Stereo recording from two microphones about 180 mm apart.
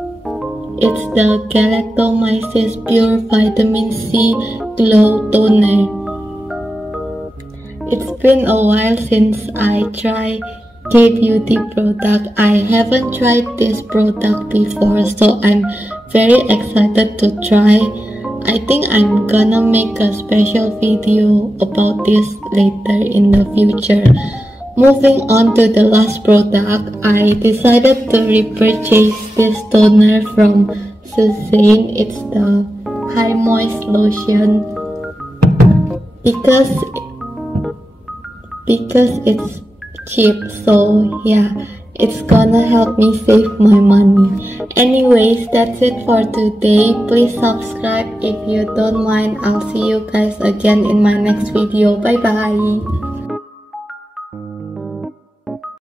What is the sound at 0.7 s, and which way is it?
Speech, 10° right (ahead or behind).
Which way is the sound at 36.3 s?
10° right (ahead or behind).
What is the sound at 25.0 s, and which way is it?
Speech, 10° right (ahead or behind).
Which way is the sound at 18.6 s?
10° right (ahead or behind).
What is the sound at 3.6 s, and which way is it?
Speech, 10° right (ahead or behind).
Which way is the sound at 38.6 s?
15° right (ahead or behind).